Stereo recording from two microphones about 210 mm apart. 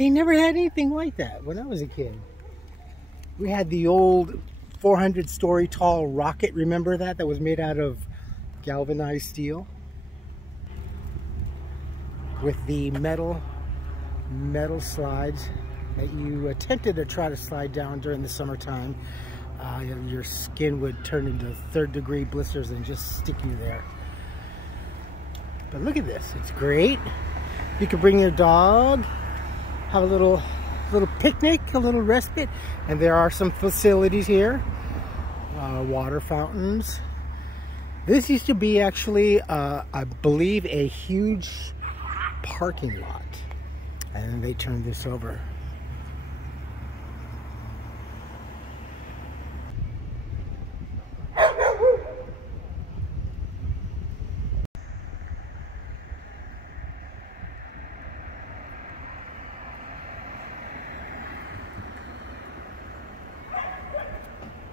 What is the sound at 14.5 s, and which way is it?
Speech, 10° left (ahead or behind).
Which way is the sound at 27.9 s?
10° left (ahead or behind).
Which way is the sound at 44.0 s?
15° left (ahead or behind).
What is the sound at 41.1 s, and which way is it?
Speech, 20° right (ahead or behind).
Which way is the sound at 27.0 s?
55° right (ahead or behind).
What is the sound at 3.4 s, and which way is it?
Speech, 10° left (ahead or behind).